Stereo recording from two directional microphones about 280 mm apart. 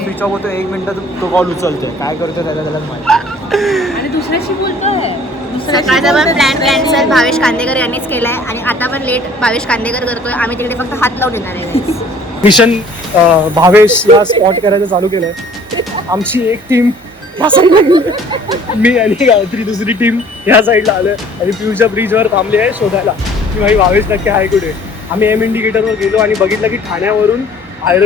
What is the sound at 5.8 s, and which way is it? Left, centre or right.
A woman's voice, centre.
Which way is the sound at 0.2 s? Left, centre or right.
Centre.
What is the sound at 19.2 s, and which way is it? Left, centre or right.
Speech, left.